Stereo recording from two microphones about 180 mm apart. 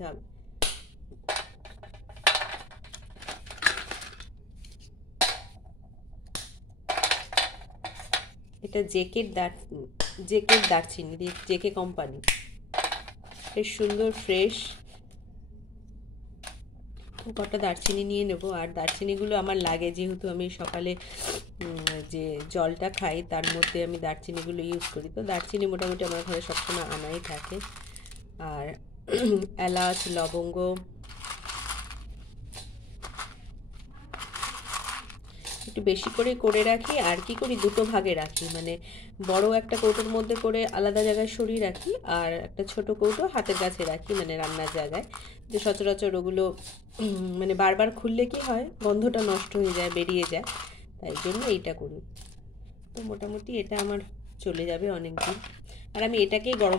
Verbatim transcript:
up. এটা জেকের দার জেকের দারচিনি, জেকে কোম্পানি, বেশ সুন্দর ফ্রেশ। কটা দারচিনি নিয়ে নেব। আর দারচিনিগুলো আমার লাগে, যেহেতু আমি সকালে যে জলটা খাই তার মধ্যে আমি দারচিনিগুলো ইউজ করি, তো দারচিনি মোটামুটি আমার ঘরে সবসময় আনাই থাকে। আর এলাচ, লবঙ্গ, একটু বেশি করে করে রাখি। আর কি করি, দুটো ভাগে রাখি, মানে বড় একটা কৌটোর মধ্যে করে আলাদা জায়গায় সরিয়ে রাখি, আর একটা ছোট কৌটো হাতের কাছে রাখি, মানে রান্নার জায়গায়, যে সচরাচর ওগুলো মানে বারবার খুললে কি হয়, গন্ধটা নষ্ট হয়ে যায়, বেরিয়ে যায়, তাই জন্য এইটা করি। তো মোটামুটি এটা আমার চলে যাবে অনেক দিন। আর আমি এটাকেই গরম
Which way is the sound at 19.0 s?
30° left (ahead or behind).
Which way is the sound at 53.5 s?
40° left (ahead or behind).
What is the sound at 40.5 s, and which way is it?
Speech, 30° left (ahead or behind).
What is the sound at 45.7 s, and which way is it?
Speech, 35° left (ahead or behind).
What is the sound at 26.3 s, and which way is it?
Speech, 10° left (ahead or behind).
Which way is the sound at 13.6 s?
30° left (ahead or behind).